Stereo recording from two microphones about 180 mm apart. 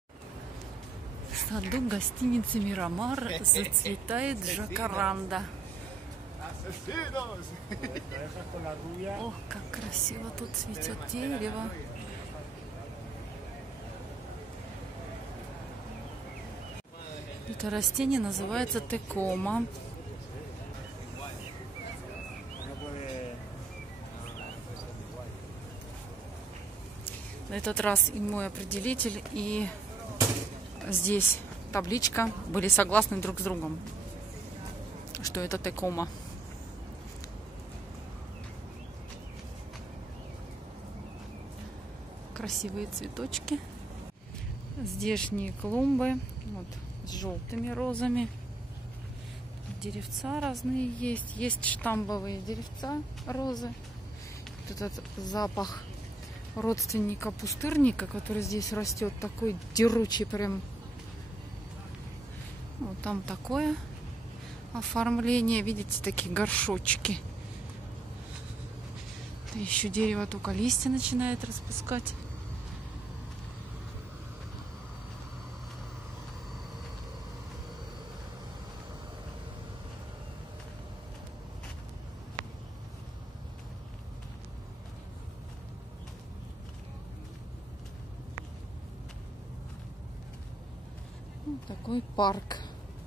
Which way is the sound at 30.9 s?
10° left (ahead or behind).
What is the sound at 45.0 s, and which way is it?
Speech, 5° left (ahead or behind).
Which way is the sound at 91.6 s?
30° left (ahead or behind).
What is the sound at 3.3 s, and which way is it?
Speech, 25° left (ahead or behind).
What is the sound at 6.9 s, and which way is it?
Speech, 20° left (ahead or behind).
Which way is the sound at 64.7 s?
5° left (ahead or behind).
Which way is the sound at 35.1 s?
20° left (ahead or behind).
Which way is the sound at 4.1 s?
5° right (ahead or behind).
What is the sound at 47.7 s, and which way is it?
Speech, 5° left (ahead or behind).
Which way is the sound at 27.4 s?
5° left (ahead or behind).